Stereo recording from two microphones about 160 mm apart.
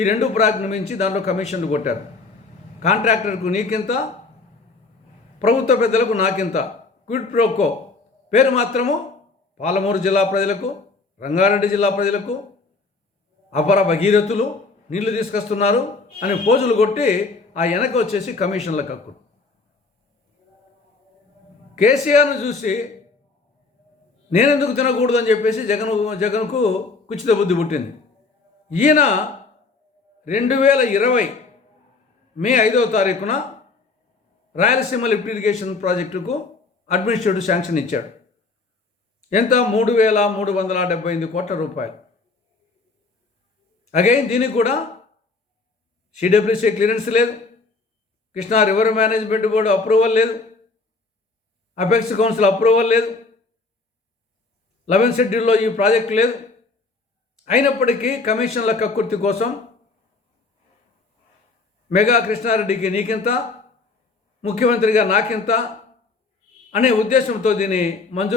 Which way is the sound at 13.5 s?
45° left (ahead or behind).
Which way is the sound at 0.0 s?
45° left (ahead or behind).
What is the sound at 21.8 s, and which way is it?
A man's voice, 45° left (ahead or behind).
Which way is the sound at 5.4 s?
45° left (ahead or behind).